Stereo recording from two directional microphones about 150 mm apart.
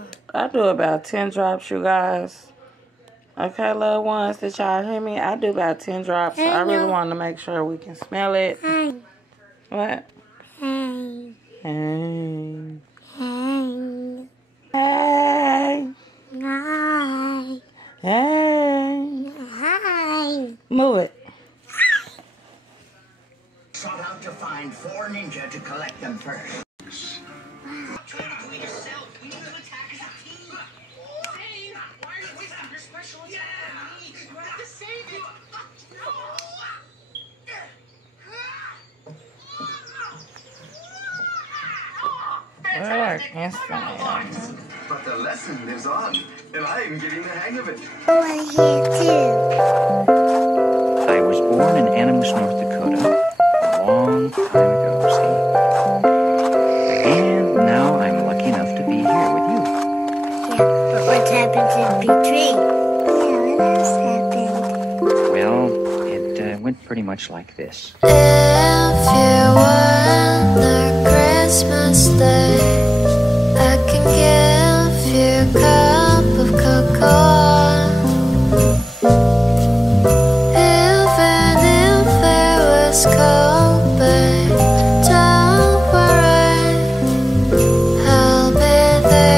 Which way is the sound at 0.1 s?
Centre (ahead or behind).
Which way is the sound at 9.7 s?
5° left (ahead or behind).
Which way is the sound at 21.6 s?
10° left (ahead or behind).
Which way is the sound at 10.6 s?
10° left (ahead or behind).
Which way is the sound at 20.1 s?
25° left (ahead or behind).